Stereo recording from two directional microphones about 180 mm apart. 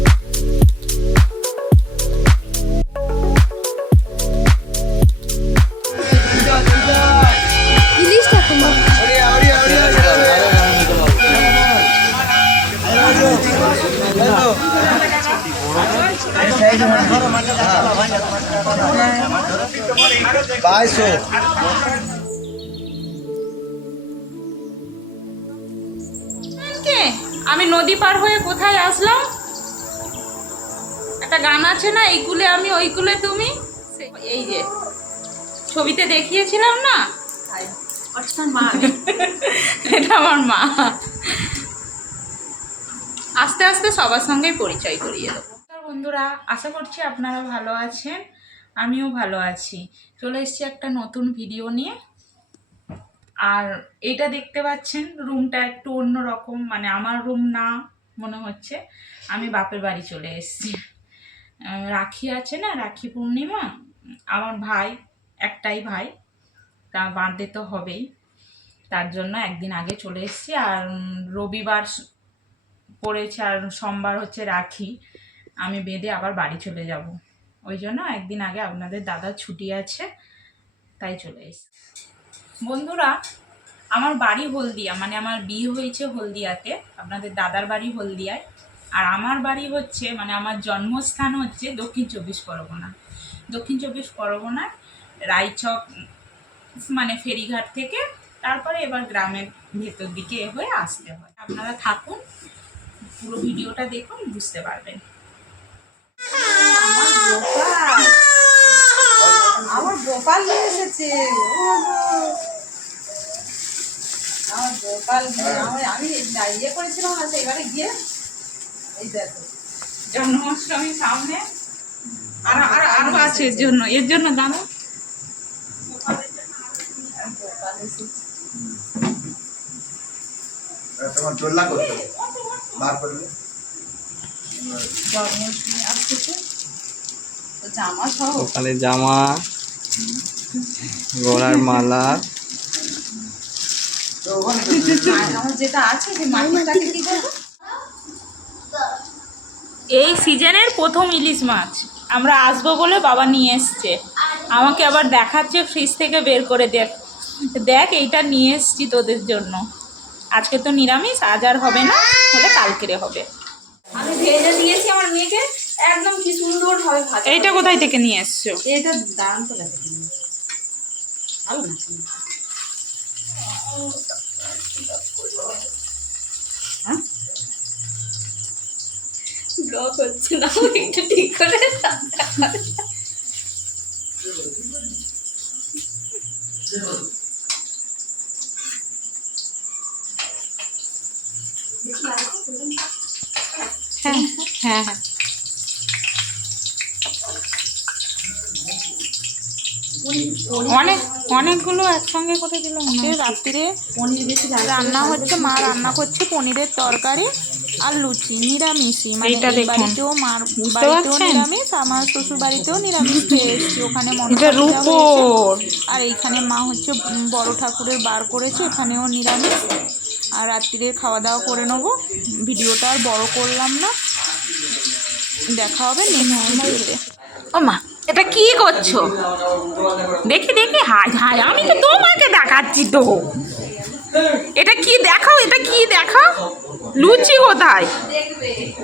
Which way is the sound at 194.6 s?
5° right (ahead or behind).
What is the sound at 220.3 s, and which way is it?
Speech, 25° right (ahead or behind).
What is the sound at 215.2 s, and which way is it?
Bathtub, 5° right (ahead or behind).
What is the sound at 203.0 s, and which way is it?
Speech, 30° right (ahead or behind).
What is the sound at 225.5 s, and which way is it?
Speech, 25° right (ahead or behind).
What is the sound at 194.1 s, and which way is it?
Insect, centre (ahead or behind).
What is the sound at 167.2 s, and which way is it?
Speech, centre (ahead or behind).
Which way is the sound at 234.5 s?
10° right (ahead or behind).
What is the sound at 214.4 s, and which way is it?
Insect, 5° right (ahead or behind).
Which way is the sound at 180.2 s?
55° left (ahead or behind).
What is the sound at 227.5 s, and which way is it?
A woman's voice, 5° right (ahead or behind).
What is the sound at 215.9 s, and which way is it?
Speech, 25° right (ahead or behind).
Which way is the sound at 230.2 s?
Centre (ahead or behind).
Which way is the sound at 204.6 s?
10° right (ahead or behind).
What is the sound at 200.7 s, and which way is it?
Speech, 10° right (ahead or behind).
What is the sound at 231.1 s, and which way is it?
Speech, 20° right (ahead or behind).